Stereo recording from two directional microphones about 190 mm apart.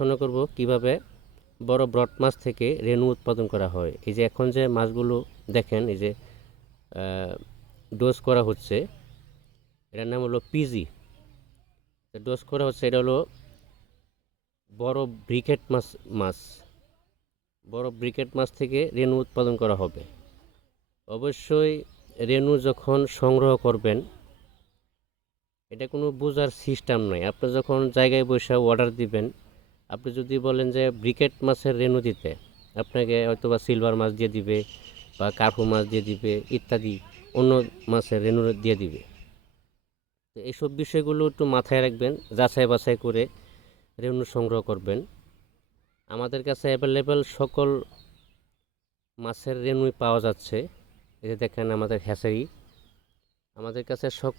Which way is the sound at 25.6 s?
35° left (ahead or behind).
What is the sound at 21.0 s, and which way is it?
Speech, 35° left (ahead or behind).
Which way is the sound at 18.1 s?
35° left (ahead or behind).